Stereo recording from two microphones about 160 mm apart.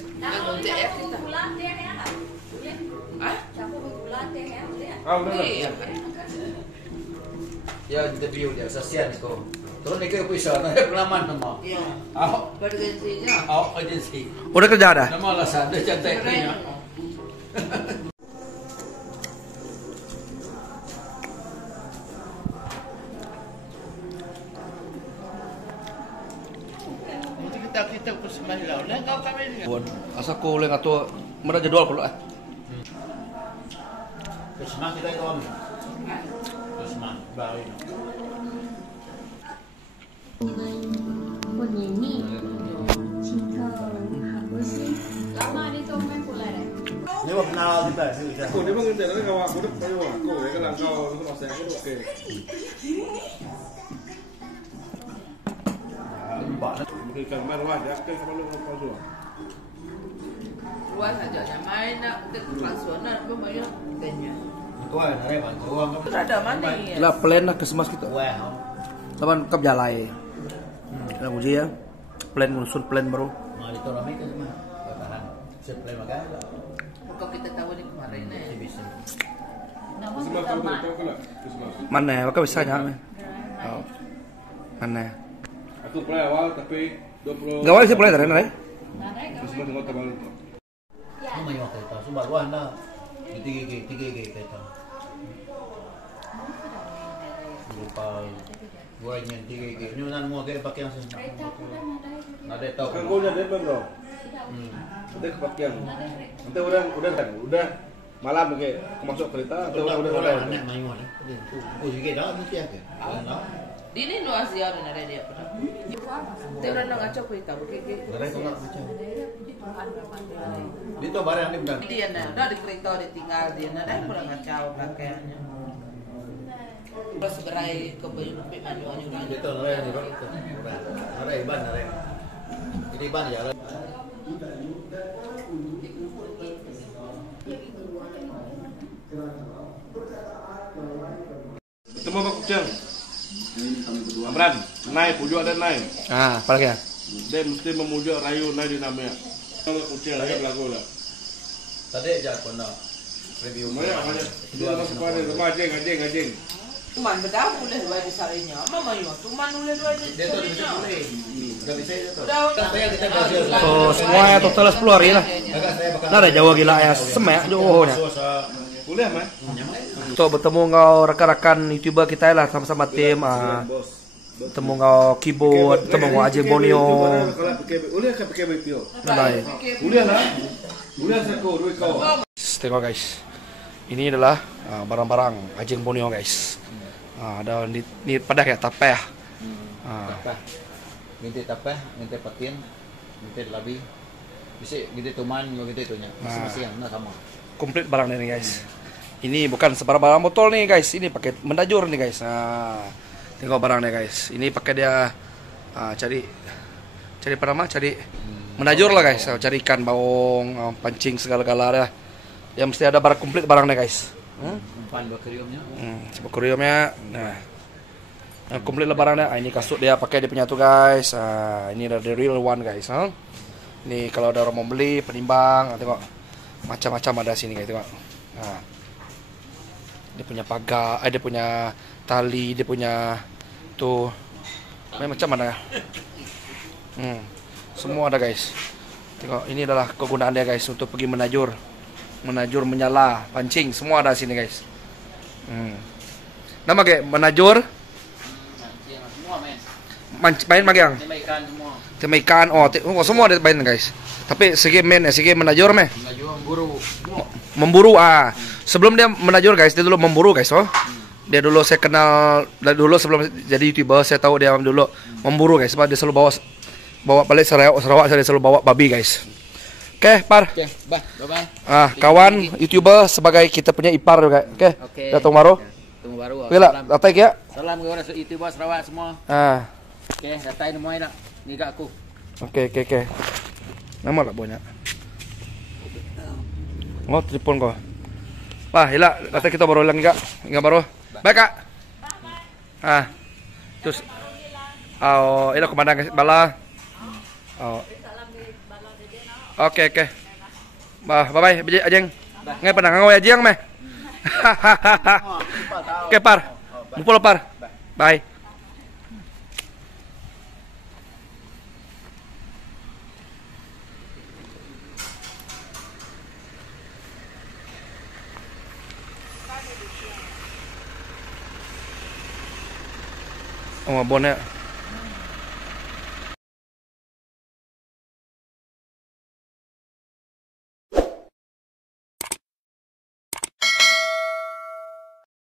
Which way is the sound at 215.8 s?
Centre (ahead or behind).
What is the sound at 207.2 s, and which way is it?
Speech, 5° right (ahead or behind).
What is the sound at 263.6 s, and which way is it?
Speech, 20° left (ahead or behind).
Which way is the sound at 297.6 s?
Centre (ahead or behind).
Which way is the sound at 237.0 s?
5° left (ahead or behind).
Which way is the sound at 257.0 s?
20° left (ahead or behind).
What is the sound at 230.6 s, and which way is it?
Speech, centre (ahead or behind).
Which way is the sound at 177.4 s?
90° right.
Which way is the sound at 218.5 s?
10° right (ahead or behind).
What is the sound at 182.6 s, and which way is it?
A man's voice, centre (ahead or behind).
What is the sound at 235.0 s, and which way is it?
Speech, centre (ahead or behind).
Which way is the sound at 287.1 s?
35° left (ahead or behind).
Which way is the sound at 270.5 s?
40° left (ahead or behind).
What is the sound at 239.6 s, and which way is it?
A man's voice, 5° left (ahead or behind).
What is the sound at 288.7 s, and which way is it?
Speech, 10° left (ahead or behind).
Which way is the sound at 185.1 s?
Centre (ahead or behind).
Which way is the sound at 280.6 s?
20° left (ahead or behind).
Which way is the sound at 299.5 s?
10° left (ahead or behind).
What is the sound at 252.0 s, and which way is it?
A man's voice, 15° left (ahead or behind).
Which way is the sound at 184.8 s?
10° right (ahead or behind).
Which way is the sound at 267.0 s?
15° left (ahead or behind).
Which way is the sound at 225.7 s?
5° right (ahead or behind).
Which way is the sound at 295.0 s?
10° left (ahead or behind).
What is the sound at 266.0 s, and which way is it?
Speech, 30° left (ahead or behind).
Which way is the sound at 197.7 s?
10° left (ahead or behind).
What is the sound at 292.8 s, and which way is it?
A man's voice, centre (ahead or behind).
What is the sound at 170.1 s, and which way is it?
A man's voice, 15° left (ahead or behind).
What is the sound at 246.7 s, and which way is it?
A man's voice, 15° left (ahead or behind).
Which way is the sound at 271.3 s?
10° left (ahead or behind).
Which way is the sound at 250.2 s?
10° left (ahead or behind).